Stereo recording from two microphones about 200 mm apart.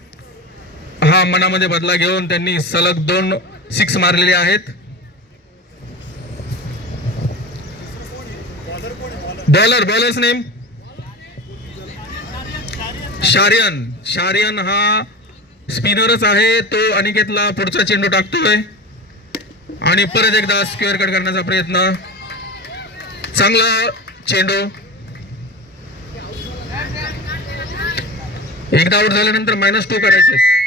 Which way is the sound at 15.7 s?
55° left (ahead or behind).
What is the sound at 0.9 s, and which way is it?
A man's voice, 55° left (ahead or behind).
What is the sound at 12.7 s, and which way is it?
A man's voice, 55° left (ahead or behind).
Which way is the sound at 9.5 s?
55° left (ahead or behind).